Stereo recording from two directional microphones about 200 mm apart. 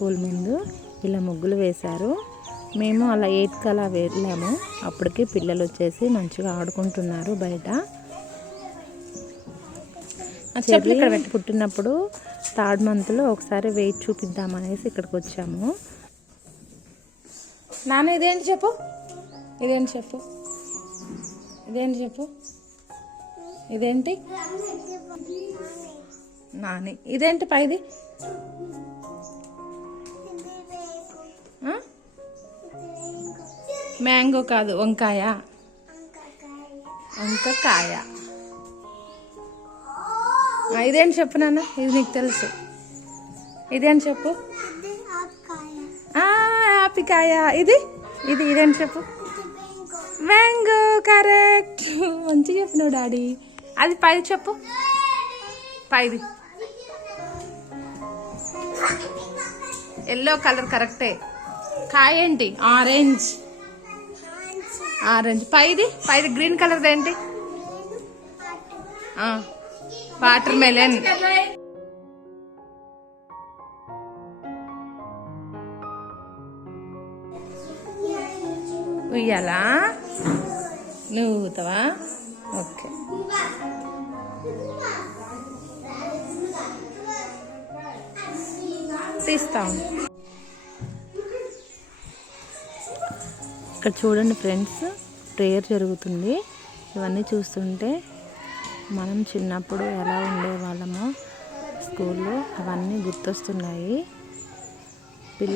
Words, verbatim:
School ముందు ఇలా ముగ్గులు వేశారు. మేము అలా ఎయిట్కి అలా వెళ్ళాము. అప్పటికే పిల్లలు వచ్చేసి మంచిగా ఆడుకుంటున్నారు బయట. చెర్రీ పుట్టినప్పుడు థర్డ్ మంత్లో ఒకసారి వెయిట్ చూపిద్దామనేసి ఇక్కడికి వచ్చాము. నాన్న ఇదేంటి చెప్పు, ఇదేంటి చెప్పు, ఇదేంటి చెప్పు, ఇదేంటి నాని, ఇదేంటి పైది, మ్యాంగో కాదు వంకాయ, వంకాయ. ఇదేంటి చెప్పు నాన్న, ఇది నీకు తెలుసు, ఇదేంటి చెప్పు, ఆపికాయ. ఇది ఇది ఇదేంటి చెప్పు, మ్యాంగో. కరెక్ట్, మంచిగా చెప్పినావు డాడీ. అది పైది చెప్పు, పైది ఎల్లో కలర్ కరెక్టే. కాయ ఏంటి, ఆరెంజ్, ఆరెంజ్. పైది పైది గ్రీన్ కలర్ ఏంటి, వాటర్ మెలన్. ఉయ్యాలా నువ్వు ఊతావా? ఓకే. తీస్తాం. ఇక్కడ చూడండి ఫ్రెండ్స్, ప్రేయర్ జరుగుతుంది. ఇవన్నీ చూస్తుంటే మనం చిన్నప్పుడు ఎలా ఉండేవాళ్ళమో స్కూల్లో అవన్నీ గుర్తొస్తున్నాయి.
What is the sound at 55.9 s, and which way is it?
A child's voice, 10° right (ahead or behind).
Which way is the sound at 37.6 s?
15° right (ahead or behind).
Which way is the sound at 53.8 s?
10° right (ahead or behind).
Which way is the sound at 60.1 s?
15° right (ahead or behind).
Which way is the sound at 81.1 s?
30° right (ahead or behind).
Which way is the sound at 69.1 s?
Centre (ahead or behind).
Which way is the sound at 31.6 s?
20° right (ahead or behind).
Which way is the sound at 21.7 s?
30° right (ahead or behind).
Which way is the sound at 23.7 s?
25° right (ahead or behind).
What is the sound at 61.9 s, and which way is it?
Child singing, 20° right (ahead or behind).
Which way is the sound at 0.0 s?
10° left (ahead or behind).